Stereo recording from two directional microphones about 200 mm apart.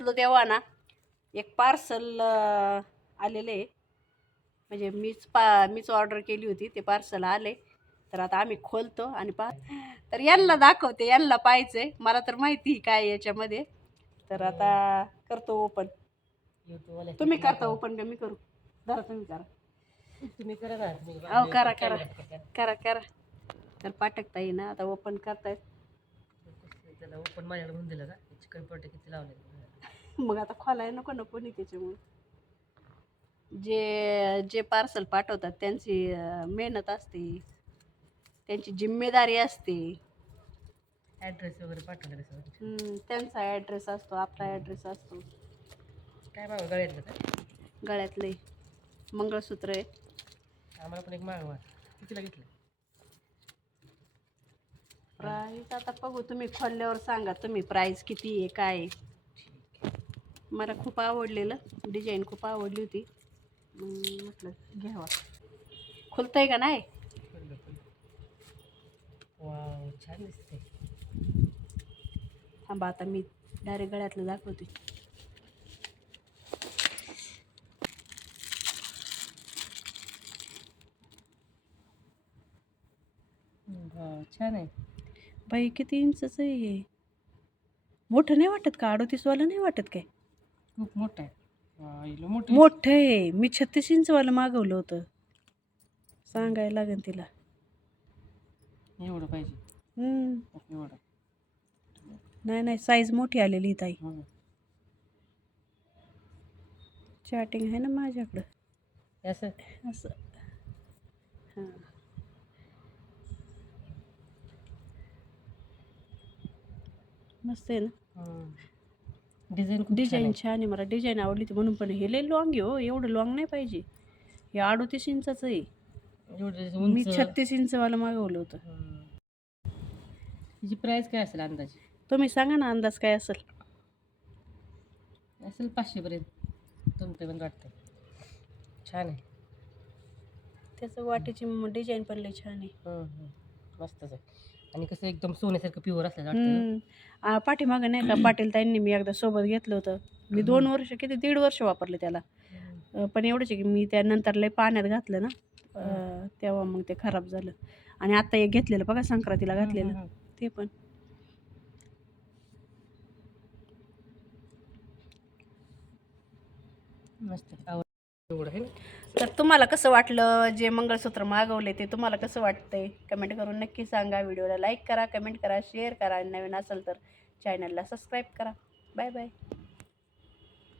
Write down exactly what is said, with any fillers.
तेव्हा ना एक पार्सल आलेले आहे, म्हणजे मीच पा मीच ऑर्डर केली होती, ते पार्सल आले. तर आता आम्ही खोलतो आणि पा तर यांना दाखवते, यांना पाहायचंय, मला तर माहिती काय याच्यामध्ये. तर आता करतो ओपन. तुम्ही करता ओपन का मी करू? धरा तुम्ही करा. तुम्ही करा. हो करा करा करा करा. तर पाठकता येईल ना आता ओपन करतायत. त्याला ओपन माझ्याकडे म्हणून दिलं का? चिकन पट किती लावले मग आता खोलाय नको नको नाही. त्याच्यामुळे जे जे पार्सल पाठवतात त्यांची मेहनत असते, त्यांची जिम्मेदारी असते. ॲड्रेस वगैरे पाठवलं त्यांचा ॲड्रेस असतो, आपला ॲड्रेस असतो. काय मागं गळ्यातलं का? गळ्यातले मंगळसूत्र आहे. आम्हाला पण एक मागवा. कितीला घेतलं? प्राईस आता बघू, तुम्ही खोलल्यावर सांगा तुम्ही प्राईस किती आहे काय आहे. मला खूप आवडलेलं, डिझाईन खूप आवडली होती, म्हटलं घ्यावा. खुलतंय का नाही? वाव छान दिसते. थांबा आता मी डायरेक्ट गळ्यातलं दाखवते. छान आहे बाई. किती इंचच आहे हे? मोठं नाही वाटत का? अडोतीसवालं नाही वाटत काय? खूप मोठं आहे. मोठं आहे. मी छत्तीस इंचवालं मागवलं होतं. सांगायला लागेल तिला एवढं पाहिजे. एवढं नाही नाही, साईज मोठी आलेली ताई. चॅटिंग आहे ना माझ्याकडं असं असं. हां मस्त आहे ना डिझाईन. डिझाईन छान आहे. मला डिझाईन आवडली ती म्हणून. पण हे लय लॉंग आहे हो, एवढं लॉंग नाही पाहिजे. हे अडोतीस इंचाचं आहे. मी छत्तीस इंचवालं मागवलं होतं. हिची प्राईस काय असेल अंदाज? तुम्ही सांगा ना अंदाज काय असेल. असेल पाचशेपर्यंत तुमचं पण वाटतं. छान आहे. त्याचं वाटेची डिझाईन पण लय छान आहे. मस्तच आहे. आणि कसं एकदम सोन्यासारखं प्युअर असलं. पाठीमागं नाही का पाटील ताईंनी मी एकदा सोबत घेतलं होतं. मी दोन वर्ष किती दीड वर्ष वापरले त्याला. पण एवढंच की मी त्यानंतर लय पाण्यात घातलं ना तेव्हा मग ते खराब झालं. आणि आता एक घेतलेलं बघा संक्रांतीला घातलेलं ते पण. मस्त तर तुम्हाला कसं वाटलं जे मंगळसूत्र मागवले ते? तुम्हाला कसं वाटतंय कमेंट करून नक्की सांगा. व्हिडिओला लाईक करा, कमेंट करा, शेअर करा. नवीन असेल तर चॅनलला सबस्क्राईब करा. Bye bye.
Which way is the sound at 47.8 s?
5° right (ahead or behind).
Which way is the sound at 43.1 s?
Centre (ahead or behind).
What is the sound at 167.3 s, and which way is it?
A woman's voice, 20° left (ahead or behind).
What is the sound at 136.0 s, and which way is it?
Speech, 10° left (ahead or behind).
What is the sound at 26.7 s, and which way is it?
Speech, 15° left (ahead or behind).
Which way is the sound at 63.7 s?
15° left (ahead or behind).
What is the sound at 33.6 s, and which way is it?
Speech, centre (ahead or behind).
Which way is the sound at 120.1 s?
Centre (ahead or behind).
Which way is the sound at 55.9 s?
5° right (ahead or behind).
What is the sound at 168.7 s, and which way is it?
A woman's voice, 5° left (ahead or behind).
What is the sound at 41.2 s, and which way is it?
Speech, 15° left (ahead or behind).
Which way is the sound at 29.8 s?
Centre (ahead or behind).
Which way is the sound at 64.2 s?
15° right (ahead or behind).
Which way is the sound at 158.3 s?
5° right (ahead or behind).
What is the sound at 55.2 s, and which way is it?
Speech, 5° right (ahead or behind).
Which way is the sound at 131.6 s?
5° right (ahead or behind).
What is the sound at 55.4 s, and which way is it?
Speech, 15° right (ahead or behind).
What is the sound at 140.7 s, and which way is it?
Speech, centre (ahead or behind).